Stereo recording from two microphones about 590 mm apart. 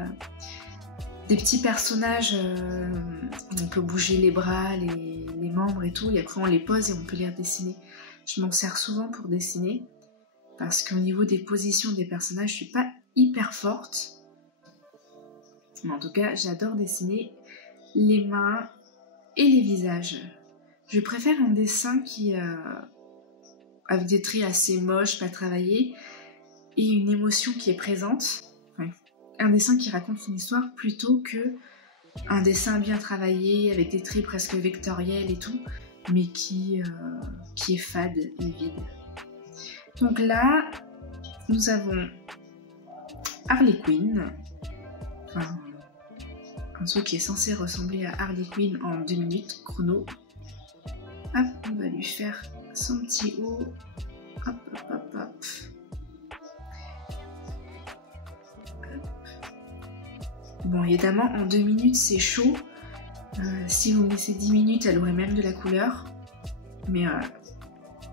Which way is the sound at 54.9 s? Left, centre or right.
Right.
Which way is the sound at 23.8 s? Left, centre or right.
Right.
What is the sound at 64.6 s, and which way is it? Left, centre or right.
A woman's voice, right.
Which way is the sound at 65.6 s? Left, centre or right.
Centre.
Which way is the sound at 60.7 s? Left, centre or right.
Right.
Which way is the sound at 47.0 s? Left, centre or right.
Right.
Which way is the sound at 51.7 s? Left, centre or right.
Right.